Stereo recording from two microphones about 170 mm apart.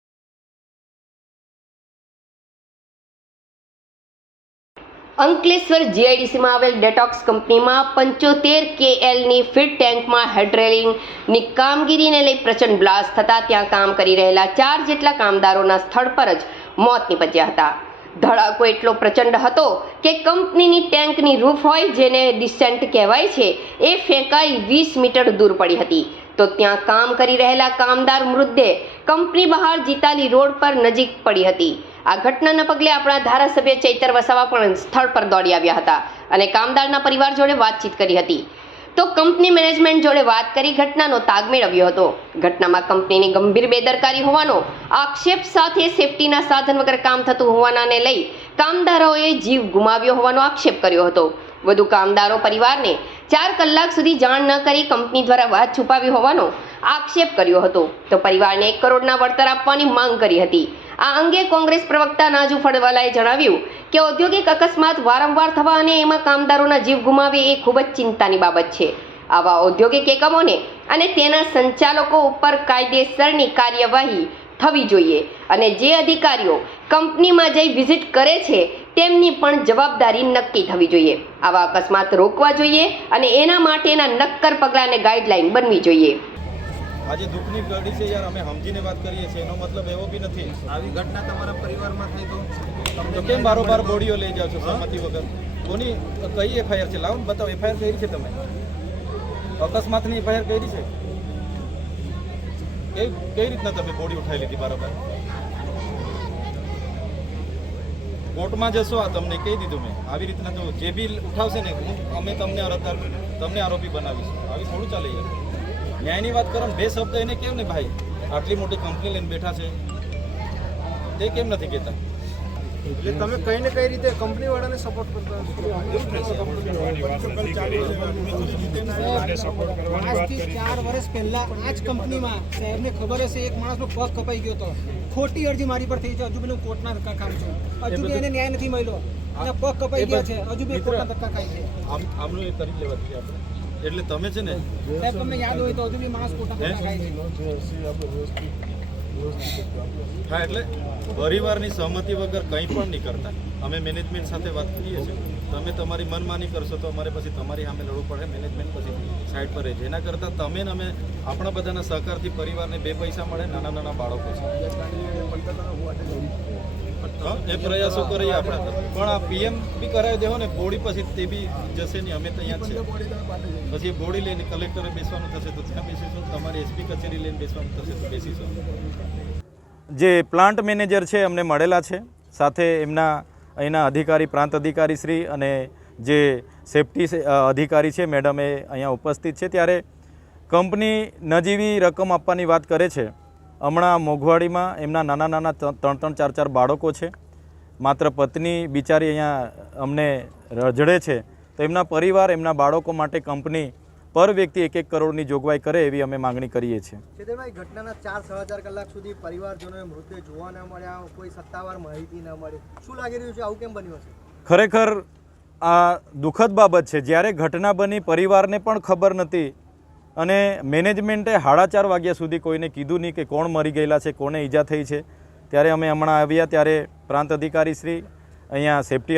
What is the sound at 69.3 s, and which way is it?
A woman's voice, 10° right (ahead or behind).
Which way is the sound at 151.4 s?
25° right (ahead or behind).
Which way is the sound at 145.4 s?
30° right (ahead or behind).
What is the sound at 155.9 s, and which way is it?
A man's voice, 25° right (ahead or behind).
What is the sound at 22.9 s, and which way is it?
A woman's voice, 10° right (ahead or behind).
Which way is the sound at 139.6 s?
15° right (ahead or behind).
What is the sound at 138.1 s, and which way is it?
A man's voice, 35° right (ahead or behind).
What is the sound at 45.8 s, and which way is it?
A woman's voice, 5° right (ahead or behind).